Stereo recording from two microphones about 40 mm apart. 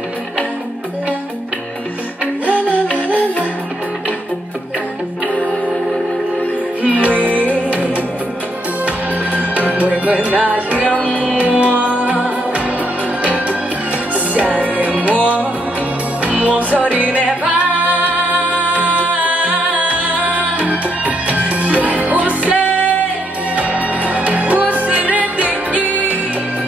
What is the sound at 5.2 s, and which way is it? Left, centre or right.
Music, left.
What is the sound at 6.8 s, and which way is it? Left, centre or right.
Music, right.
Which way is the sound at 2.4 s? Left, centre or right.
Right.